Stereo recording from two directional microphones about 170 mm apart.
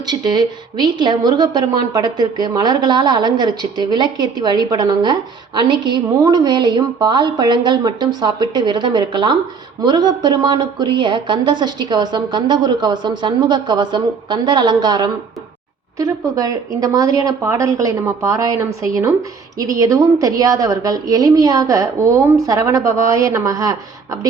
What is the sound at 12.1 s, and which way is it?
A woman's voice, 25° right (ahead or behind).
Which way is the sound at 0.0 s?
25° right (ahead or behind).